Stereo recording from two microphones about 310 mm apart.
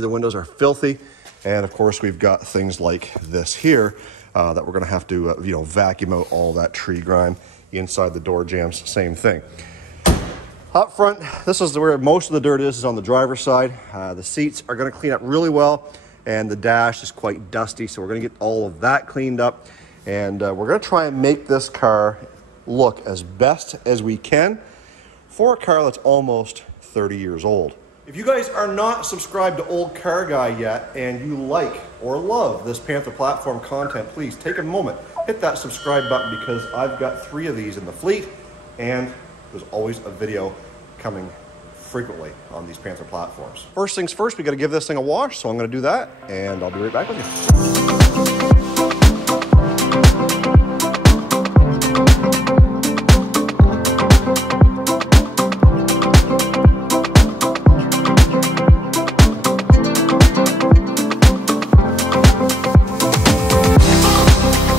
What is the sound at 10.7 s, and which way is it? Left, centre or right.
Speech, centre.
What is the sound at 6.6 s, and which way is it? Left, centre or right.
Speech, right.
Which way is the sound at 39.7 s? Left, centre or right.
Centre.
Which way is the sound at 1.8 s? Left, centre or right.
Right.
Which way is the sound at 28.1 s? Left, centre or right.
Centre.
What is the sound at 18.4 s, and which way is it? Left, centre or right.
A man's voice, centre.